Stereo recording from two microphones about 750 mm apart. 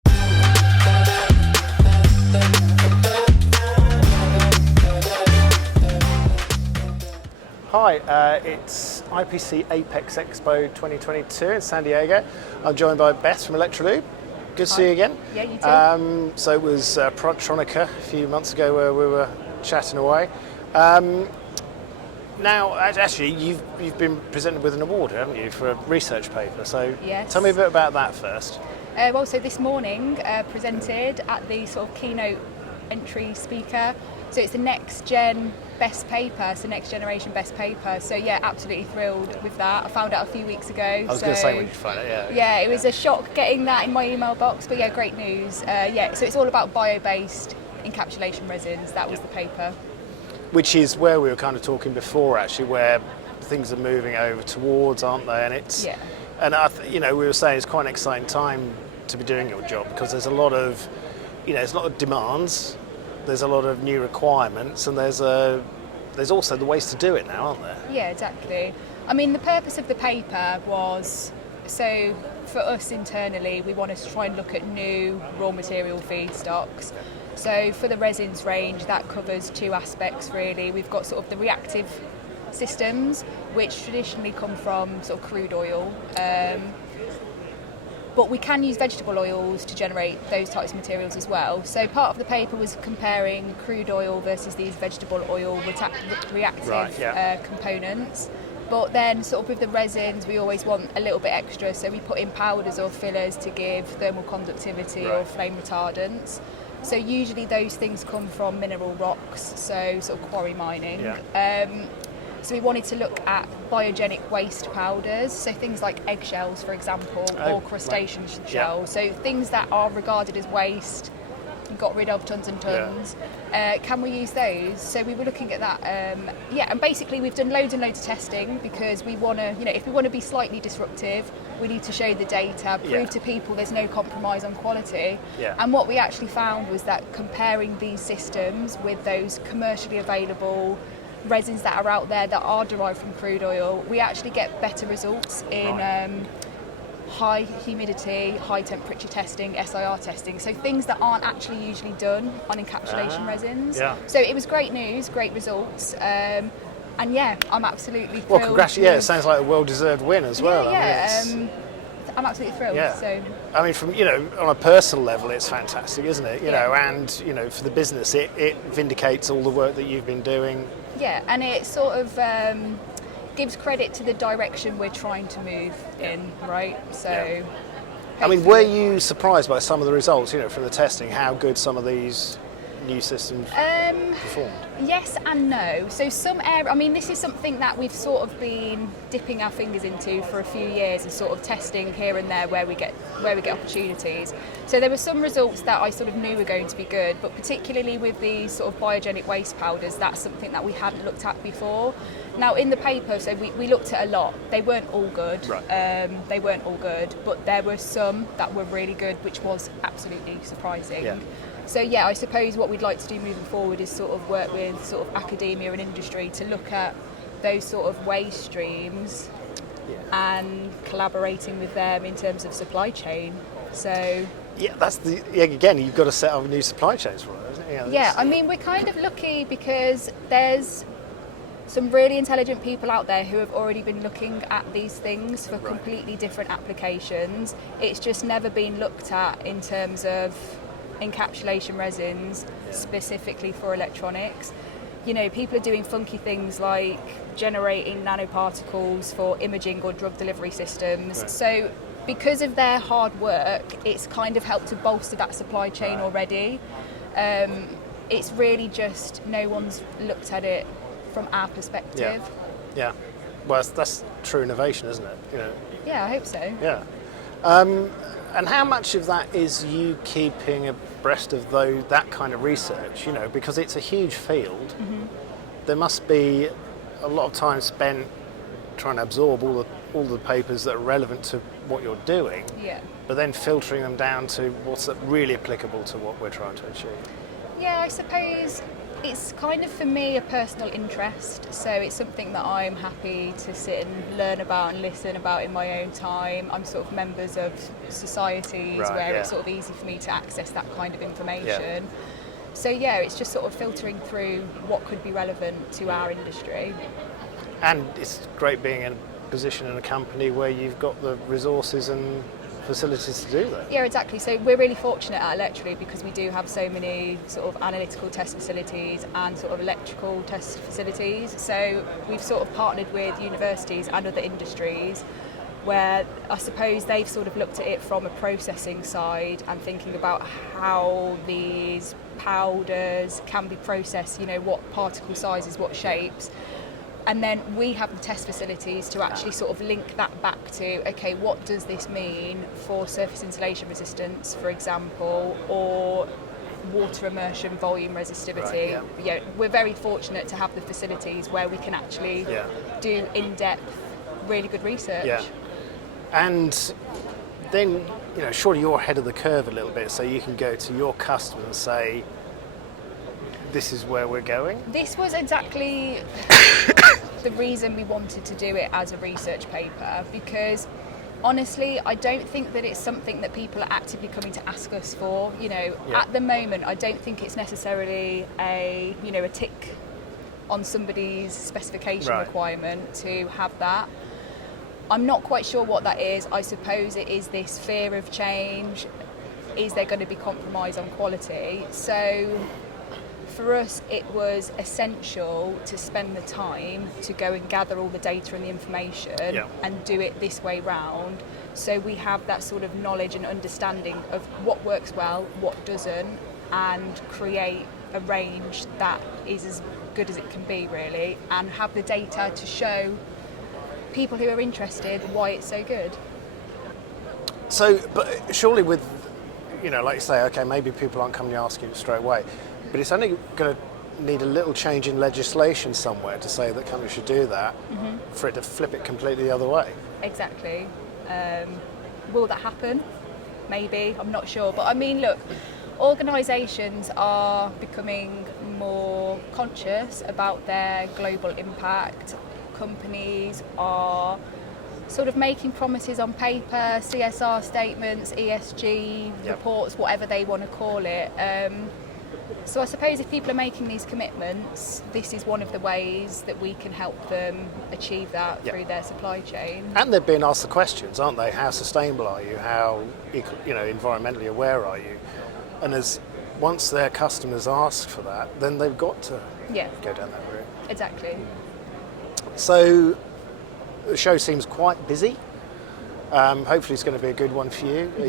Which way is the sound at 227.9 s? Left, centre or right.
Left.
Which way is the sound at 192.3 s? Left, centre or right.
Left.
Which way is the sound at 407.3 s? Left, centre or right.
Left.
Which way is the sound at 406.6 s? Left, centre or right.
Left.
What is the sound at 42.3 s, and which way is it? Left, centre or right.
A woman's voice, left.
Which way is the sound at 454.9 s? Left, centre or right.
Left.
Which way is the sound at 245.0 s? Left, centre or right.
Left.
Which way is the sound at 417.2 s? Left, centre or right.
Right.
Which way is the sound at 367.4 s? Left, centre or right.
Left.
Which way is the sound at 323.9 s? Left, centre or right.
Left.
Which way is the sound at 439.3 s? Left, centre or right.
Left.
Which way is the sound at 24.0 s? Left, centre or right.
Right.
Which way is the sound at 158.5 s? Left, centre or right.
Right.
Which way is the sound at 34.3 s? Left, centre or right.
Left.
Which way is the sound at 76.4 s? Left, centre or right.
Left.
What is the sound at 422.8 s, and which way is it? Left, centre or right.
Speech, right.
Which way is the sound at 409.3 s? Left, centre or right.
Left.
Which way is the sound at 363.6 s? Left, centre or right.
Right.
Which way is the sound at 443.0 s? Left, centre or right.
Left.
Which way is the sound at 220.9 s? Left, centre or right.
Left.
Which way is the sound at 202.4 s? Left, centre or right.
Left.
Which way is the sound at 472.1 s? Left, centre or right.
Right.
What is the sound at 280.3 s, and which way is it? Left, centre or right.
Speech, right.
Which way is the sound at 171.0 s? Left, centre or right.
Left.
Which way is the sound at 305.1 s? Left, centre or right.
Left.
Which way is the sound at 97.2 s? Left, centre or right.
Left.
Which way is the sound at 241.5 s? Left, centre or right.
Left.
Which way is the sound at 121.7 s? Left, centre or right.
Left.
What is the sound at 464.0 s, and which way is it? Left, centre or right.
Speech, right.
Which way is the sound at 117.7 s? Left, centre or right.
Left.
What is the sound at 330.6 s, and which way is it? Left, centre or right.
Speech, left.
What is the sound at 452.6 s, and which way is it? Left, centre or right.
A woman's voice, left.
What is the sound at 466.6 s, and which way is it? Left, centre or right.
Speech, right.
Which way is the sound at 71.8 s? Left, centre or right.
Left.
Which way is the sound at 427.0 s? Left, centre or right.
Right.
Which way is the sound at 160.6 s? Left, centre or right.
Left.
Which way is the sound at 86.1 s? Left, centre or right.
Left.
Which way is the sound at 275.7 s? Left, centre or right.
Right.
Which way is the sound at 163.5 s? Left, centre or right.
Right.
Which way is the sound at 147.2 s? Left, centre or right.
Left.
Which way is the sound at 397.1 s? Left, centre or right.
Left.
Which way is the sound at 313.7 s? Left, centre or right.
Left.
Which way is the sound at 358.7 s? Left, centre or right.
Right.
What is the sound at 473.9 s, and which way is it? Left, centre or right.
Speech, right.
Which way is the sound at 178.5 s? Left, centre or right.
Right.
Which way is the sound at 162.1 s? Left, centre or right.
Left.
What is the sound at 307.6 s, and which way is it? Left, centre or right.
A man's voice, right.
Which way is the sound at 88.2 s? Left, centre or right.
Left.